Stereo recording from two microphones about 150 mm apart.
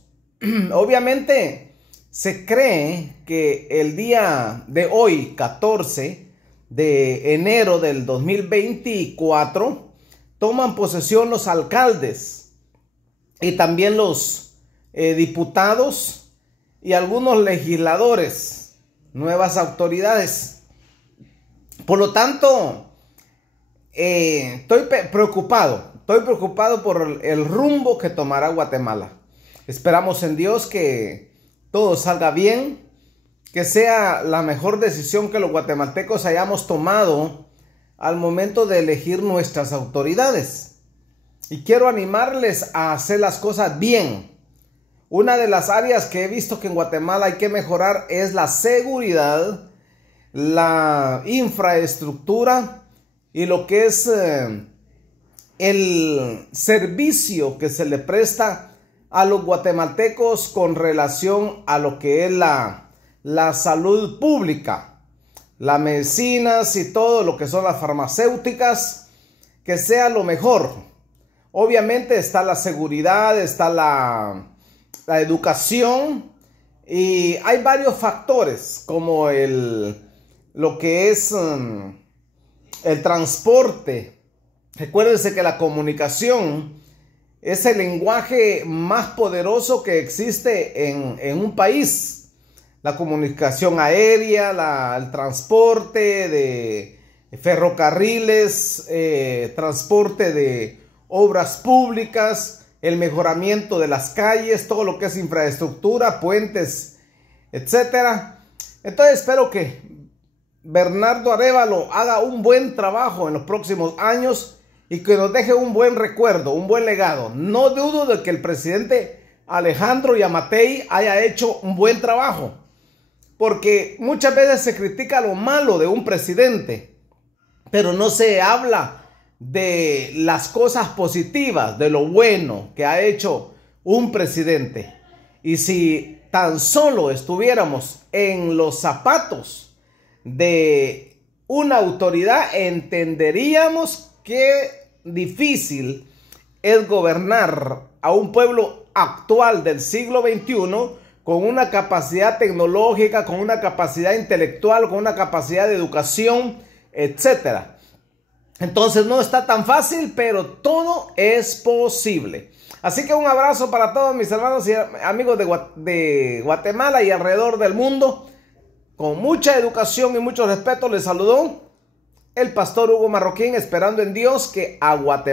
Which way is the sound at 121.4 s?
25° right (ahead or behind).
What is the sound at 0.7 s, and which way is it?
Speech, 15° right (ahead or behind).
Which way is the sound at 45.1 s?
15° right (ahead or behind).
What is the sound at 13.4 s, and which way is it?
Speech, 15° right (ahead or behind).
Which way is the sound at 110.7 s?
20° right (ahead or behind).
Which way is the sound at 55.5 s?
15° right (ahead or behind).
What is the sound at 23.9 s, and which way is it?
Speech, 15° right (ahead or behind).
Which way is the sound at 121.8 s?
15° right (ahead or behind).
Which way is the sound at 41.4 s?
15° right (ahead or behind).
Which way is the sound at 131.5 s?
15° right (ahead or behind).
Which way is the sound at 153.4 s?
15° right (ahead or behind).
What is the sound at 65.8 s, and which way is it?
Speech, 20° right (ahead or behind).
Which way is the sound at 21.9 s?
15° right (ahead or behind).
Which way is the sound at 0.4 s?
25° right (ahead or behind).